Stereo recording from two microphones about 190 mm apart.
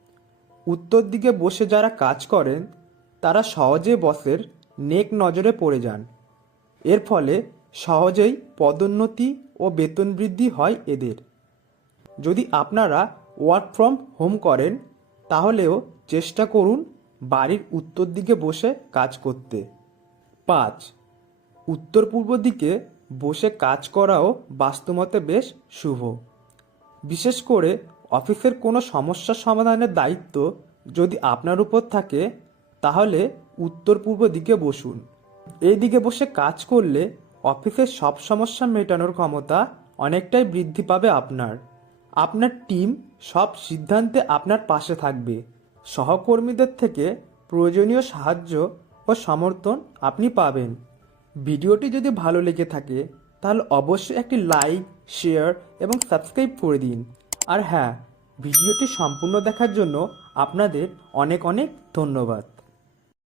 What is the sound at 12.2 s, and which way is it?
Speech, 30° right (ahead or behind).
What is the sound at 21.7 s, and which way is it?
Speech, 30° right (ahead or behind).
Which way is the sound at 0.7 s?
30° right (ahead or behind).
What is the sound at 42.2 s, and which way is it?
Speech, 30° right (ahead or behind).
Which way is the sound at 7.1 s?
30° right (ahead or behind).